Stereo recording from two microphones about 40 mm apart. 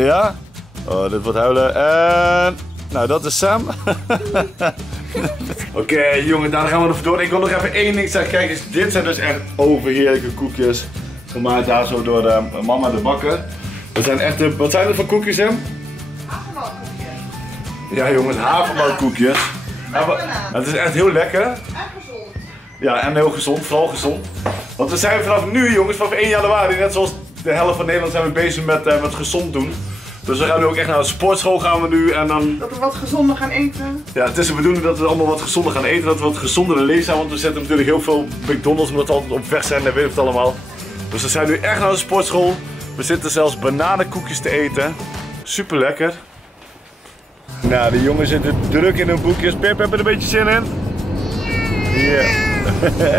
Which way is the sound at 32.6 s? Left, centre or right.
Right.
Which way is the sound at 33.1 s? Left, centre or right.
Centre.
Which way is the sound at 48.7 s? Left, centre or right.
Right.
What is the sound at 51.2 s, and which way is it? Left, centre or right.
Cat, centre.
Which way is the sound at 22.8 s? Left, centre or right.
Centre.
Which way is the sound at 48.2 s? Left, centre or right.
Right.